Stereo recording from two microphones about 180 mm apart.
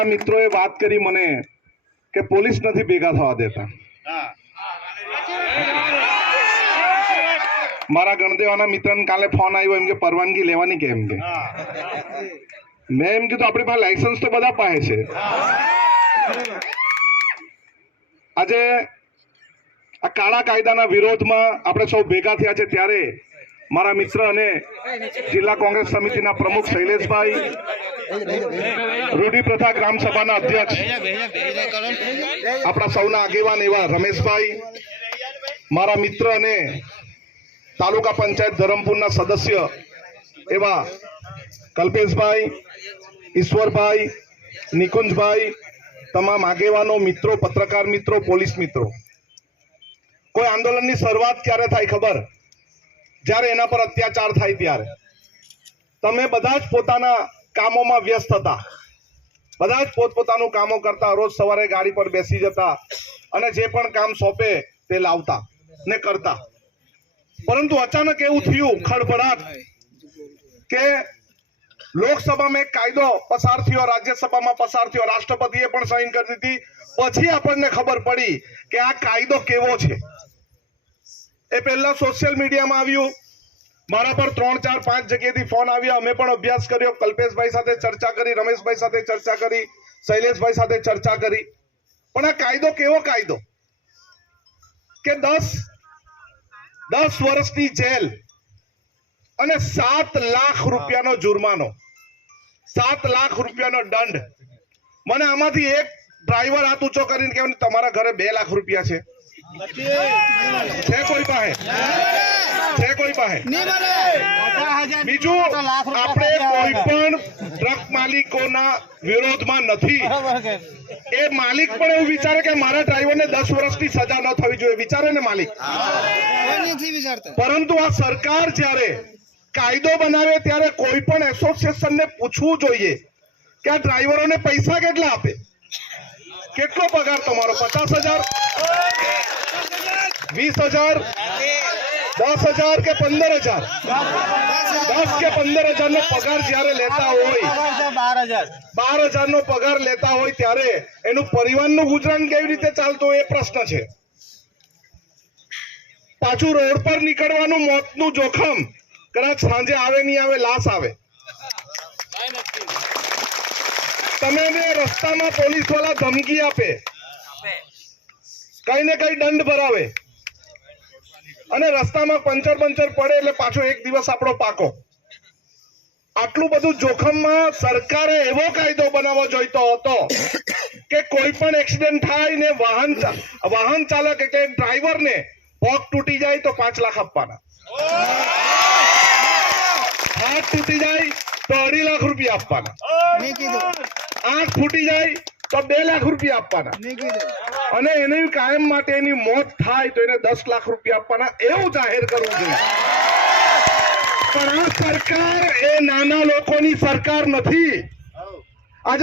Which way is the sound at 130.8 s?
55° right (ahead or behind).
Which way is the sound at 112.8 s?
60° right (ahead or behind).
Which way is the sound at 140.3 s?
55° right (ahead or behind).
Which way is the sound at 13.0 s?
55° right (ahead or behind).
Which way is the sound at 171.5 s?
55° right (ahead or behind).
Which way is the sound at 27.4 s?
30° right (ahead or behind).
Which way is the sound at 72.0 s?
60° right (ahead or behind).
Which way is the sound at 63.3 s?
55° right (ahead or behind).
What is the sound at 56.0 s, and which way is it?
A man's voice, 50° right (ahead or behind).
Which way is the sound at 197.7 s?
50° right (ahead or behind).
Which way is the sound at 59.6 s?
55° right (ahead or behind).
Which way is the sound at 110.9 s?
60° right (ahead or behind).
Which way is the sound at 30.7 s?
35° right (ahead or behind).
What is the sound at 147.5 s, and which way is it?
Speech, 25° right (ahead or behind).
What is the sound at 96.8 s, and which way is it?
A man's voice, 55° right (ahead or behind).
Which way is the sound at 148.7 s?
60° right (ahead or behind).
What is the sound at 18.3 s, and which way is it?
A man's voice, 55° right (ahead or behind).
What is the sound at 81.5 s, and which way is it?
Speech, 60° right (ahead or behind).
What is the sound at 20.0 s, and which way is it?
A man's voice, 55° right (ahead or behind).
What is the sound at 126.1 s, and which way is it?
A man's voice, 40° right (ahead or behind).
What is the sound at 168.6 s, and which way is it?
A man's voice, 55° right (ahead or behind).